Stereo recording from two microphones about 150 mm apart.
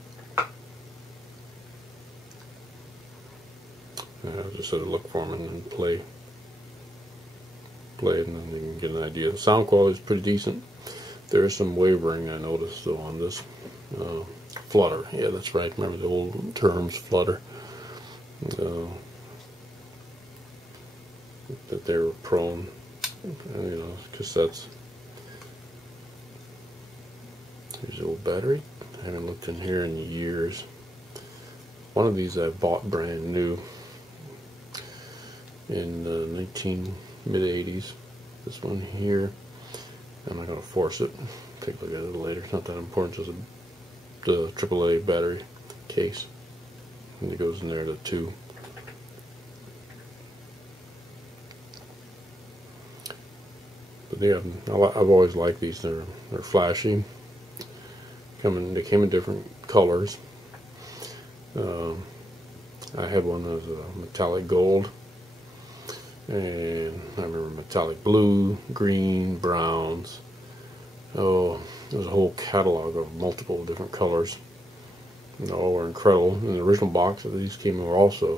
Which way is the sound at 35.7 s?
25° right (ahead or behind).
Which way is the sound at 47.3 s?
25° right (ahead or behind).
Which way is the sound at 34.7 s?
25° right (ahead or behind).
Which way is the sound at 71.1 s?
25° right (ahead or behind).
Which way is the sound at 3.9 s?
25° right (ahead or behind).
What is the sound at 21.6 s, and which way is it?
Speech, 25° right (ahead or behind).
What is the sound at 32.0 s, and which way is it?
Speech, 25° right (ahead or behind).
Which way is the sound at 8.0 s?
25° right (ahead or behind).